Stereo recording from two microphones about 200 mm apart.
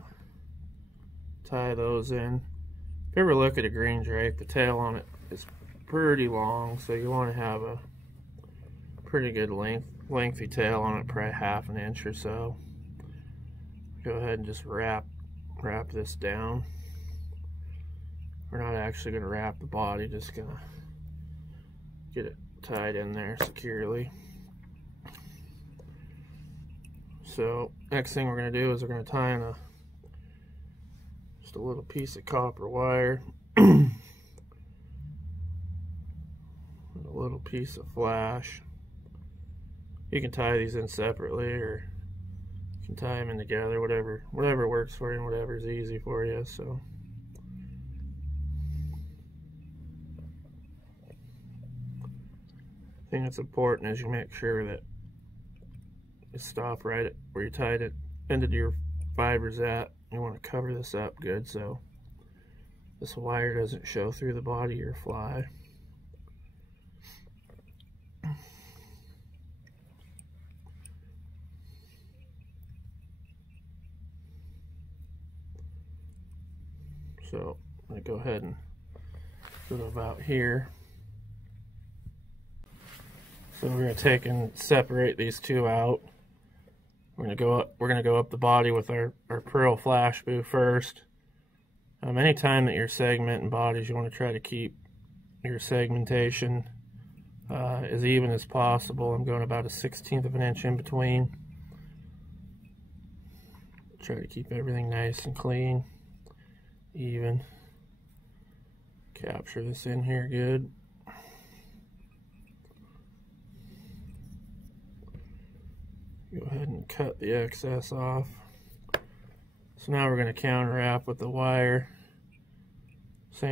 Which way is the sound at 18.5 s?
15° right (ahead or behind).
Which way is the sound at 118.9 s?
15° right (ahead or behind).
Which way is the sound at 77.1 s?
10° right (ahead or behind).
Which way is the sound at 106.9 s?
10° right (ahead or behind).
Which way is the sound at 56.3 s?
15° right (ahead or behind).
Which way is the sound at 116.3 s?
15° right (ahead or behind).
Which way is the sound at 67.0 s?
15° right (ahead or behind).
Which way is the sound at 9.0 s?
15° right (ahead or behind).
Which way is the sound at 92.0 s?
10° right (ahead or behind).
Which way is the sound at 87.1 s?
5° right (ahead or behind).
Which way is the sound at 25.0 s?
15° right (ahead or behind).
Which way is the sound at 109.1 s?
10° right (ahead or behind).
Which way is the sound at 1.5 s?
15° right (ahead or behind).